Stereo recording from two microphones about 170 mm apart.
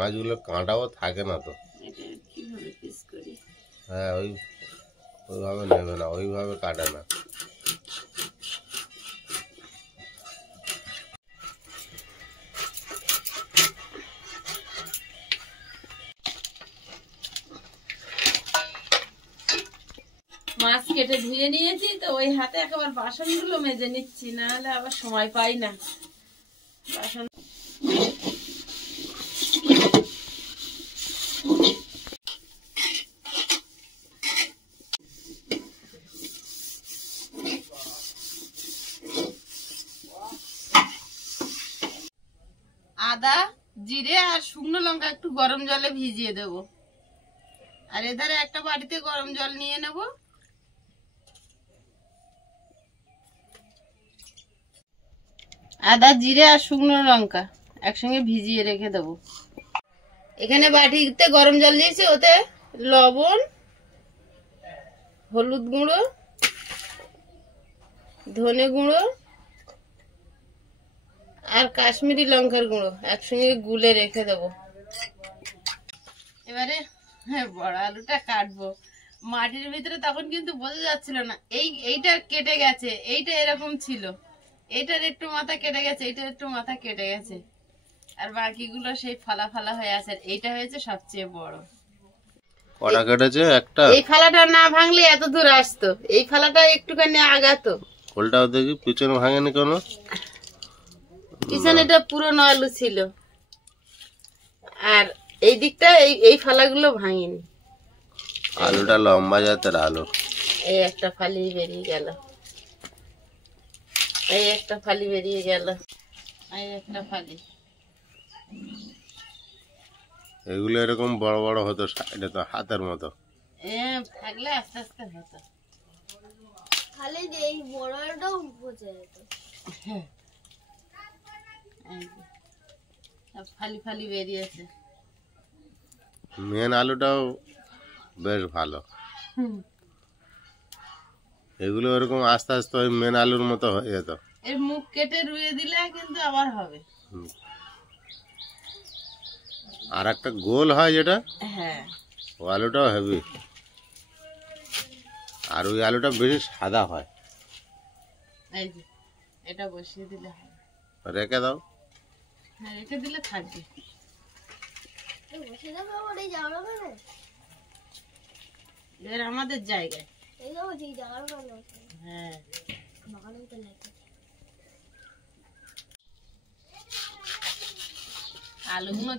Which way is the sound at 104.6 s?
Centre (ahead or behind).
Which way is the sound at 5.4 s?
Centre (ahead or behind).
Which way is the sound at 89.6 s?
Centre (ahead or behind).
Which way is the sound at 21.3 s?
20° right (ahead or behind).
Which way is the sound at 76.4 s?
Centre (ahead or behind).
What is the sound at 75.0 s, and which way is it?
Tick-tock, 50° right (ahead or behind).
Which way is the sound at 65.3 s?
50° right (ahead or behind).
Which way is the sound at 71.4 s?
50° right (ahead or behind).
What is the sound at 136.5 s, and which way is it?
Speech, centre (ahead or behind).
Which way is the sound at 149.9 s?
Centre (ahead or behind).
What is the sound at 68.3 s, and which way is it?
A woman's voice, 50° right (ahead or behind).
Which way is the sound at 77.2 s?
Centre (ahead or behind).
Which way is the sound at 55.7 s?
10° right (ahead or behind).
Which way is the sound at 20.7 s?
20° right (ahead or behind).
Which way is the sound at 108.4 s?
5° right (ahead or behind).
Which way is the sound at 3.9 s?
Centre (ahead or behind).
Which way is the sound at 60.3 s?
50° right (ahead or behind).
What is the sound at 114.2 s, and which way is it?
Speech, 10° right (ahead or behind).